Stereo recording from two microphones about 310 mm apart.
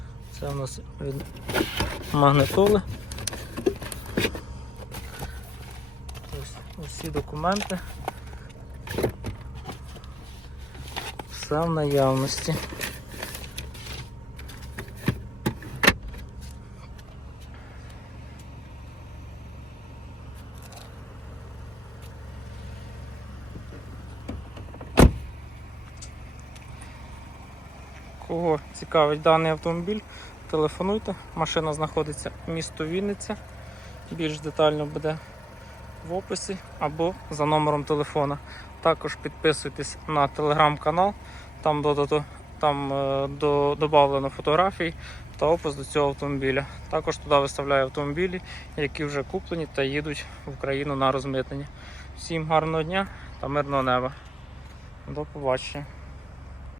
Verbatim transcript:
Це у нас від магнитоли. Ось усі документи. Все в наявності. Кого цікавить даний автомобіль, телефонуйте. Машина знаходиться в місті Вінниця. Більш детально буде в описі або за номером телефона. Також підписуйтесь на телеграм-канал, там, додато, там е, до, додавлено фотографій та опис до цього автомобіля. Також туди виставляю автомобілі, які вже куплені та їдуть в Україну на розмитнення. Всім гарного дня та мирного неба. До побачення.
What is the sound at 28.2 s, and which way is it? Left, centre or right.
Speech, centre.